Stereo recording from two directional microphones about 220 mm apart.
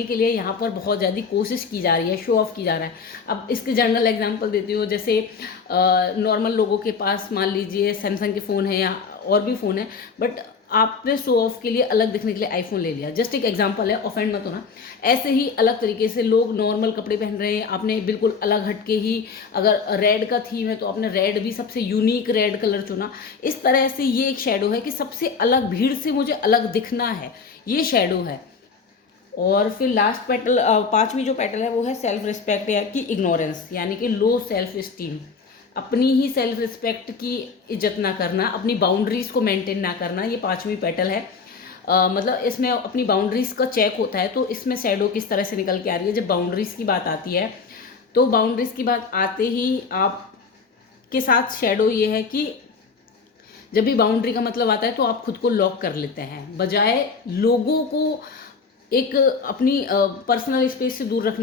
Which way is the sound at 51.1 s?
40° left (ahead or behind).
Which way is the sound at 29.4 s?
40° left (ahead or behind).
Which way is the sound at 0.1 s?
40° left (ahead or behind).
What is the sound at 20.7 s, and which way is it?
A woman's voice, 45° left (ahead or behind).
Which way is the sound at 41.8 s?
40° left (ahead or behind).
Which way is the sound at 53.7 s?
45° left (ahead or behind).